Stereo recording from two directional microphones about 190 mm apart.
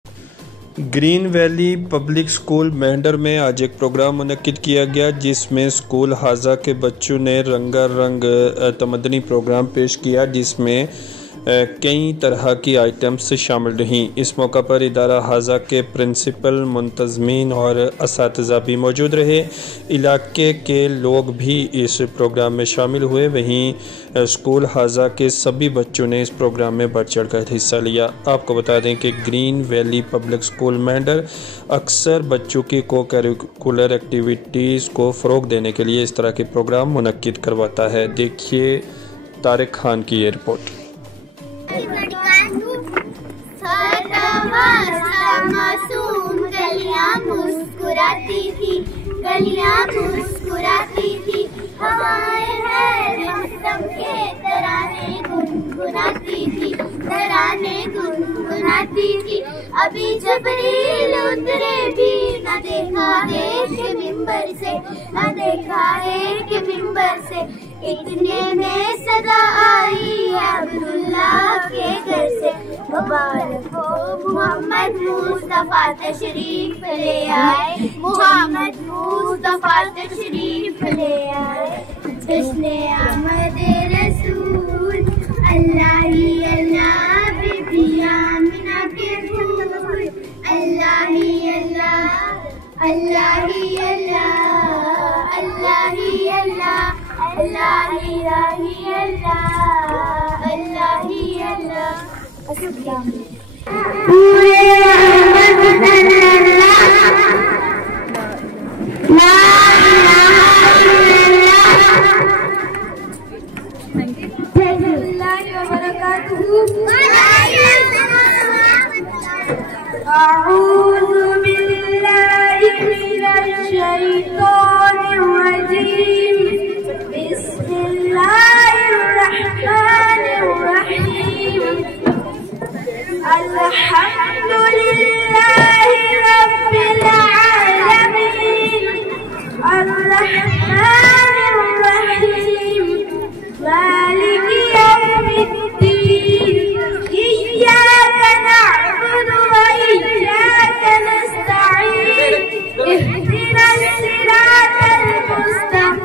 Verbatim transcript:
Green valley public school Mendhar में आज एक प्रोग्राम मुनक्किद किया गया जिसमें स्कूल हाजा के बच्चों ने रंगारंग तमदनी प्रोग्राम पेश किया जिसमें कई तरह की आइटम्स शामिल रहीं। इस मौका पर इदारा हाजा के प्रिंसिपल, मुंतज़मीन और असातिज़ा भी मौजूद रहे। इलाके के लोग भी इस प्रोग्राम में शामिल हुए। वहीं स्कूल हाजा के सभी बच्चों ने इस प्रोग्राम में बढ़ चढ़ कर हिस्सा लिया। आपको बता दें कि green valley public school Mendhar अक्सर बच्चों की को करिकुलर एक्टिविटीज़ को फ़रोग़ देने के लिए इस तरह के प्रोग्राम मुनक्किद करवाता है। देखिए तारिक खान की ये रिपोर्ट। मासूम गलियां मुस्कुराती थी, गलियां मुस्कुराती थी, हवाएं मौसम के तराने गुनगुनाती थी, तराने गुनगुनाती थी। अभी जबरील उतरे भी न देखा है कि मिंबर से, न देखा है कि मिंबर से, इतने में सदा आई अब्दुल्ला के घर से, मुबारक हो मोहम्मद मुस्तफा तशरीफ ले आए, मोहम्मद मुस्तफा तशरीफ ले आए। जश्ने आमद रसूल अल्लाह ही अल्लाह बेबी आमिना के फूल, अल्लाह ही अल्लाह, अल्लाह ही अल्लाह, अल्लाह ही अल्लाह, अल्लाह ही अल्लाह, अल्लाह ही अल्लाह।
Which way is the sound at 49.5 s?
10° left (ahead or behind).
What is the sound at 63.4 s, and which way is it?
A child's voice, 15° left (ahead or behind).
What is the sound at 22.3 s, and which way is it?
A man's voice, 25° left (ahead or behind).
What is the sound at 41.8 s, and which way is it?
Children playing, 50° left (ahead or behind).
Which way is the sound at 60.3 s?
5° left (ahead or behind).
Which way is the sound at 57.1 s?
5° left (ahead or behind).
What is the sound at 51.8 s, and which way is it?
Child singing, 5° left (ahead or behind).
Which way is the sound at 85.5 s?
70° right (ahead or behind).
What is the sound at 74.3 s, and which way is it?
Child singing, 10° left (ahead or behind).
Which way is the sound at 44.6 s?
Centre (ahead or behind).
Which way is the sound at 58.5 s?
Centre (ahead or behind).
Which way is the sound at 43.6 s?
Centre (ahead or behind).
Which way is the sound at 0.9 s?
10° left (ahead or behind).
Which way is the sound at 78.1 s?
10° left (ahead or behind).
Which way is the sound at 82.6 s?
30° right (ahead or behind).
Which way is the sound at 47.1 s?
5° left (ahead or behind).